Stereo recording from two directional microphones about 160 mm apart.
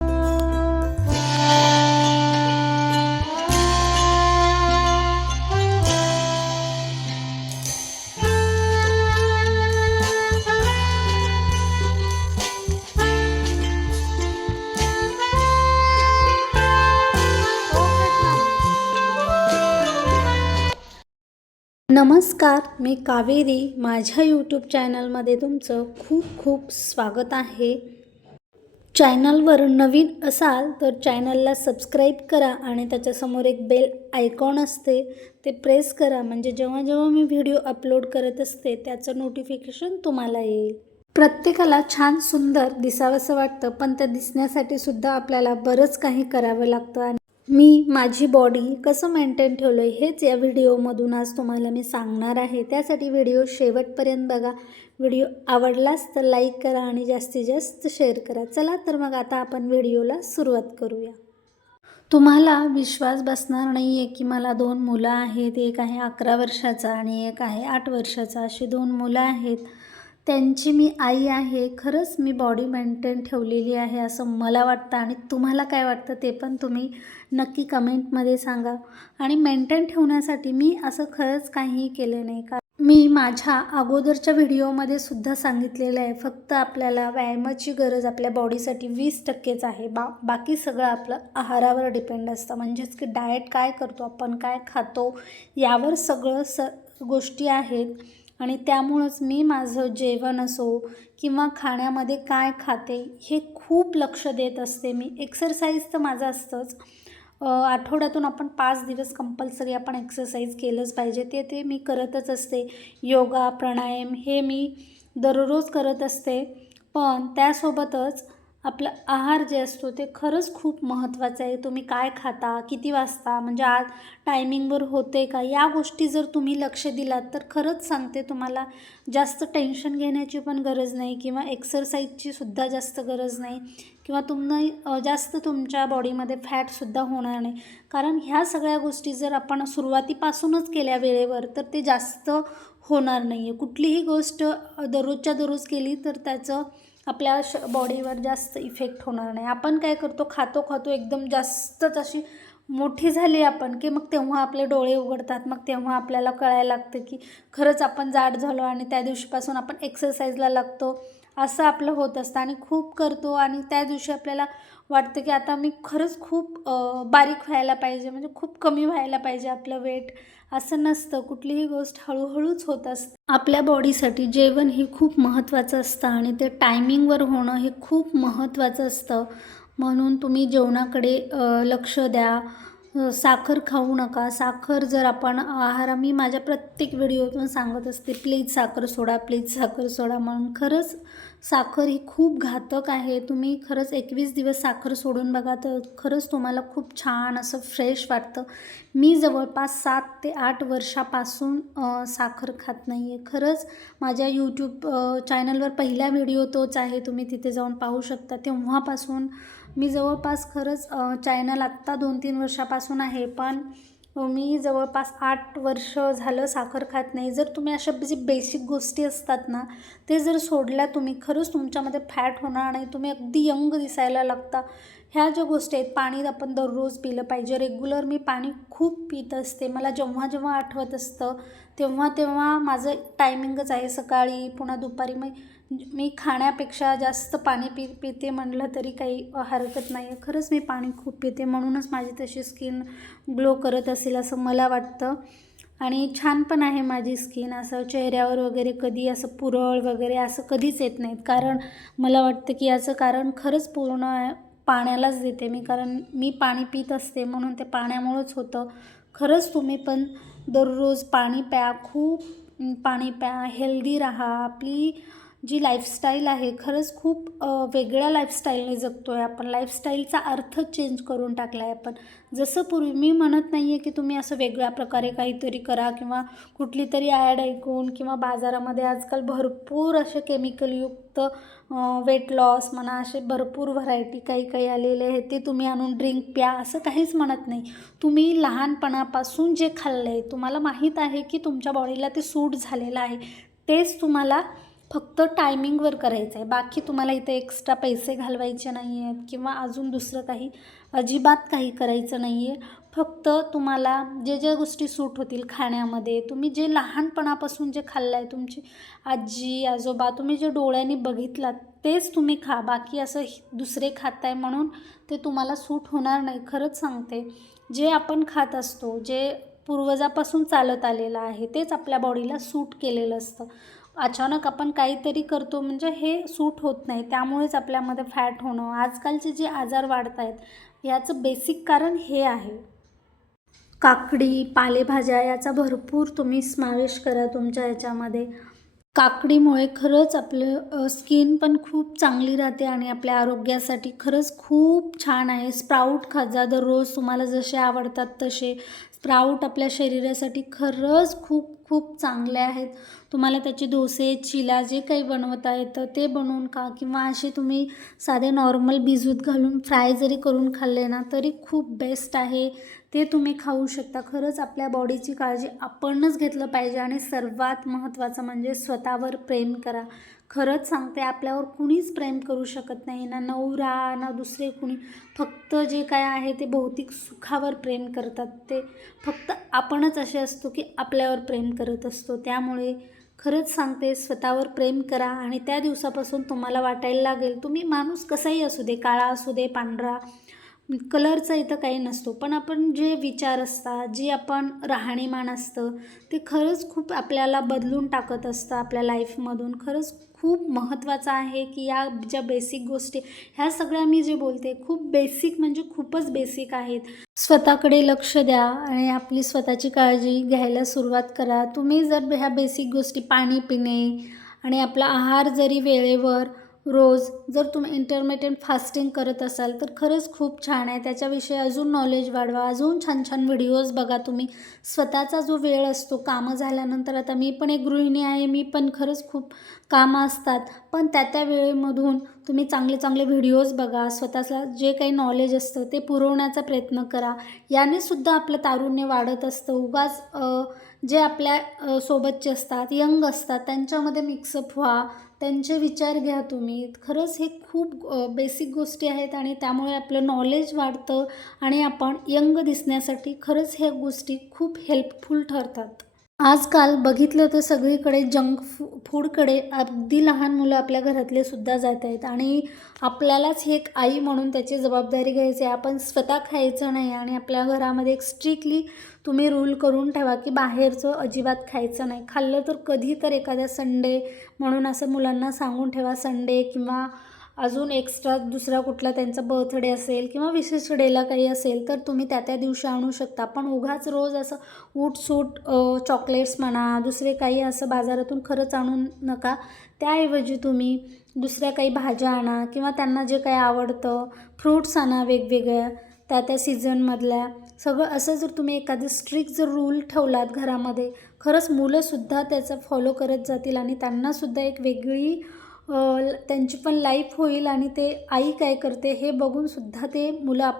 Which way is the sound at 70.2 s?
20° left (ahead or behind).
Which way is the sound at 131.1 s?
40° right (ahead or behind).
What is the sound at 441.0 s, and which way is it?
A woman's voice, 25° left (ahead or behind).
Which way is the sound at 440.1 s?
20° left (ahead or behind).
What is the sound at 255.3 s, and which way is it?
A woman's voice, 15° left (ahead or behind).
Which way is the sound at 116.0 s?
10° left (ahead or behind).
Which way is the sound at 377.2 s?
5° left (ahead or behind).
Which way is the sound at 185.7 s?
25° left (ahead or behind).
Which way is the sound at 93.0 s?
15° left (ahead or behind).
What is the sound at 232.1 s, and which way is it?
A woman's voice, 5° left (ahead or behind).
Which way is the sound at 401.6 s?
5° left (ahead or behind).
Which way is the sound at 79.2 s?
5° left (ahead or behind).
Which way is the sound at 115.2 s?
5° left (ahead or behind).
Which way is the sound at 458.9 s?
30° left (ahead or behind).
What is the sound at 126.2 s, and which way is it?
A woman's voice, centre (ahead or behind).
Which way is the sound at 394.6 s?
5° left (ahead or behind).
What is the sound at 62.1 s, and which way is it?
Child singing, 25° left (ahead or behind).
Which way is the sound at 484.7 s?
20° left (ahead or behind).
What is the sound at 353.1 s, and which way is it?
A woman's voice, 35° left (ahead or behind).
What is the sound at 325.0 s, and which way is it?
A woman's voice, 5° left (ahead or behind).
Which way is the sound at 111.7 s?
10° left (ahead or behind).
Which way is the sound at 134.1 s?
Centre (ahead or behind).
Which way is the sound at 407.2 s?
25° left (ahead or behind).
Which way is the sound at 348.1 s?
35° left (ahead or behind).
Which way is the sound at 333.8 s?
15° left (ahead or behind).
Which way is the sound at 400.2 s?
5° left (ahead or behind).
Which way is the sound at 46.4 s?
20° left (ahead or behind).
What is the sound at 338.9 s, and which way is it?
Speech, 30° left (ahead or behind).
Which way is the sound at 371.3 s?
5° left (ahead or behind).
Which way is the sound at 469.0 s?
10° left (ahead or behind).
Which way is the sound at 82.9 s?
25° left (ahead or behind).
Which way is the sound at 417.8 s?
20° left (ahead or behind).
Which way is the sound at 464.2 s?
20° left (ahead or behind).